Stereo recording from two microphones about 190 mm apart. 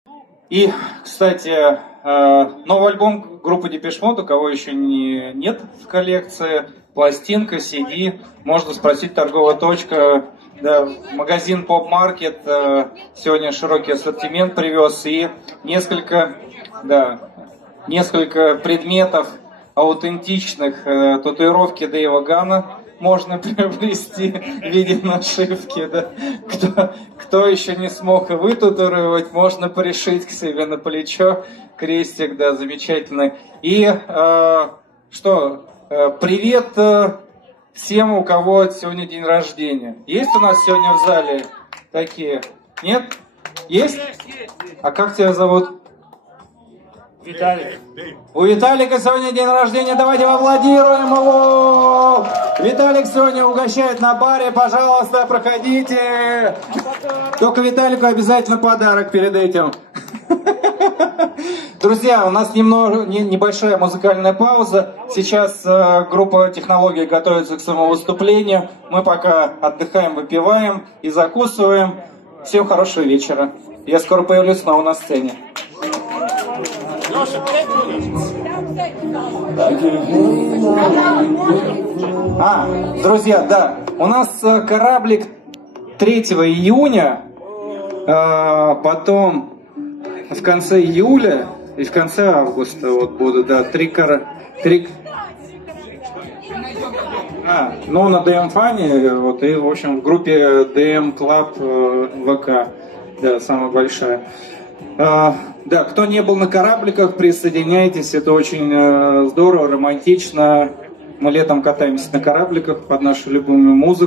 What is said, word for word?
И, кстати, новый альбом группы Депеш Мод, у кого еще не, нет в коллекции, пластинка, си ди, можно спросить, торговая точка, да, магазин Поп-маркет сегодня широкий ассортимент привез, и несколько, да, несколько предметов аутентичных, татуировки Дэйва Гана можно приобрести в виде нашивки, да. Кто, кто еще не смог и вытатуировать, можно пришить к себе на плечо крестик, да, замечательный. И э, что, э, привет э, всем, у кого сегодня день рождения. Есть у нас сегодня в зале такие? Нет? Есть? А как тебя зовут? Виталик. У Виталика сегодня день рождения, давайте поаплодируем его! Виталик сегодня угощает на баре, пожалуйста, проходите! Только Виталику обязательно подарок перед этим. Друзья, у нас немного, не, небольшая музыкальная пауза. Сейчас э, группа «Технологии» готовится к своему выступлению. Мы пока отдыхаем, выпиваем и закусываем. Всем хорошего вечера. Я скоро появлюсь снова на сцене. А, друзья, да, у нас кораблик третьего июня, а потом в конце июля и в конце августа вот будут, да, три кора... три... А, ну на ди эм Фане, вот, и в общем в группе ди эм Club ВК, да, самая большая. Uh, да, кто не был на корабликах, присоединяйтесь, это очень uh, здорово, романтично. Мы летом катаемся на корабликах под нашу любимую музыку.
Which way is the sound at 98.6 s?
60° right (ahead or behind).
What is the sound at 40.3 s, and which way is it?
Speech, 25° right (ahead or behind).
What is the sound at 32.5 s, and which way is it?
Speech, 25° right (ahead or behind).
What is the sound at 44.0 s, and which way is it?
Speech, 50° left (ahead or behind).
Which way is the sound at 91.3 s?
70° right (ahead or behind).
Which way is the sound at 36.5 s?
25° right (ahead or behind).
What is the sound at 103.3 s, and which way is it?
A man's voice, 40° right (ahead or behind).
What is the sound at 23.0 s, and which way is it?
A man's voice, 30° right (ahead or behind).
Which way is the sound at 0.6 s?
35° right (ahead or behind).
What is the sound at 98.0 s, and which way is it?
Speech, 45° right (ahead or behind).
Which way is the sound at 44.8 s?
30° right (ahead or behind).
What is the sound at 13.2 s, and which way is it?
Speech, 30° right (ahead or behind).